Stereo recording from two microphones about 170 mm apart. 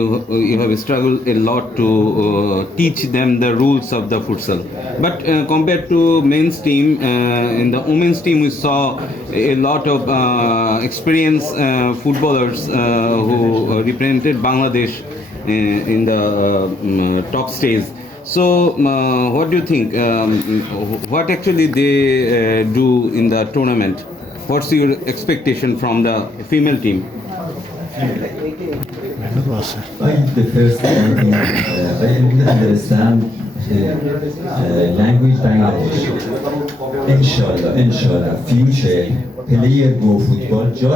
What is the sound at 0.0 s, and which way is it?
Speech, 55° left (ahead or behind).